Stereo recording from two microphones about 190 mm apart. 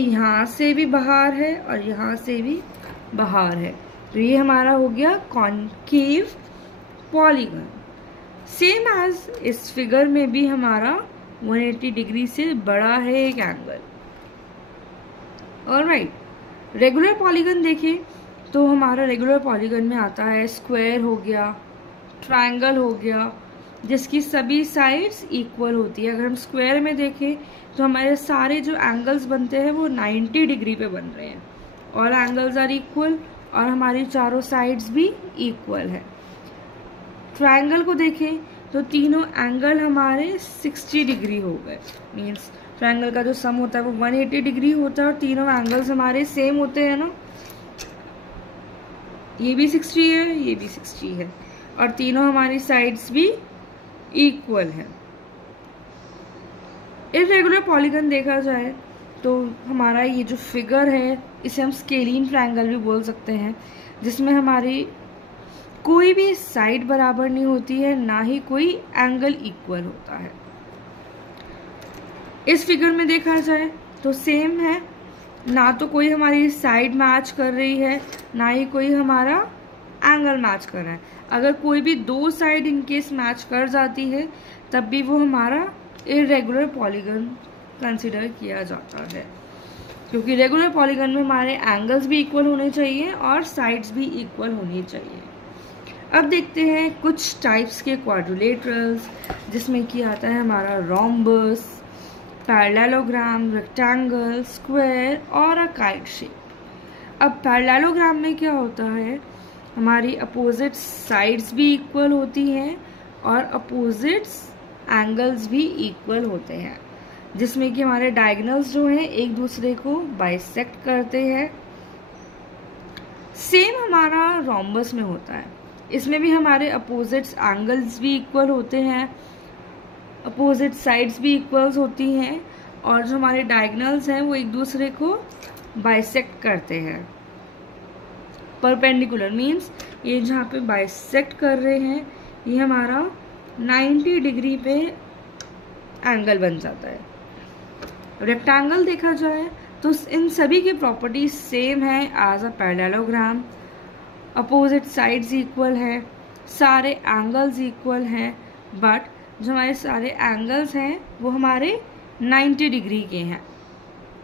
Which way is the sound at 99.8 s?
50° left (ahead or behind).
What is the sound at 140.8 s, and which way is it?
A woman's voice, 60° left (ahead or behind).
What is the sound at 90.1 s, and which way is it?
A woman's voice, 55° left (ahead or behind).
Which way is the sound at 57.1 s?
55° left (ahead or behind).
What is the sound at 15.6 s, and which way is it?
A woman's voice, 50° left (ahead or behind).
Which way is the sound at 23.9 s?
55° left (ahead or behind).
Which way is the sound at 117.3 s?
55° left (ahead or behind).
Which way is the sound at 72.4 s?
55° left (ahead or behind).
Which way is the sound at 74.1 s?
50° left (ahead or behind).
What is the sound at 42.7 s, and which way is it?
A woman's voice, 55° left (ahead or behind).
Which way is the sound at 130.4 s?
45° left (ahead or behind).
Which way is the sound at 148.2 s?
60° left (ahead or behind).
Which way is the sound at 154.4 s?
55° left (ahead or behind).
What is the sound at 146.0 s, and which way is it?
A woman's voice, 50° left (ahead or behind).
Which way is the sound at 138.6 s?
50° left (ahead or behind).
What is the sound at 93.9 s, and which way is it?
A woman's voice, 60° left (ahead or behind).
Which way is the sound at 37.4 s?
50° left (ahead or behind).